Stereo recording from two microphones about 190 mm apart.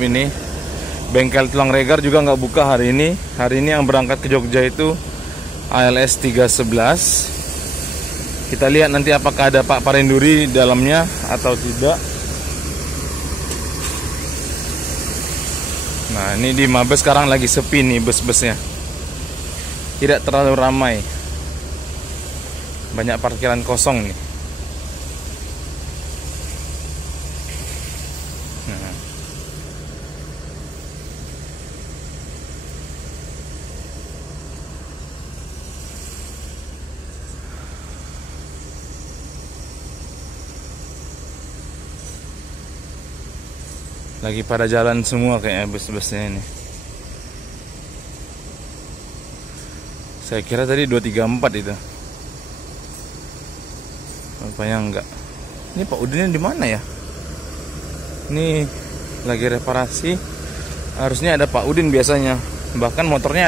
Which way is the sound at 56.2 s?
20° right (ahead or behind).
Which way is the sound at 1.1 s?
5° left (ahead or behind).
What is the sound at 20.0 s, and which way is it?
Speech, centre (ahead or behind).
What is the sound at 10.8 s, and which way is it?
Speech, 10° right (ahead or behind).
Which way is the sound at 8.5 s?
5° left (ahead or behind).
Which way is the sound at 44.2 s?
5° right (ahead or behind).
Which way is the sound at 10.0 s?
20° right (ahead or behind).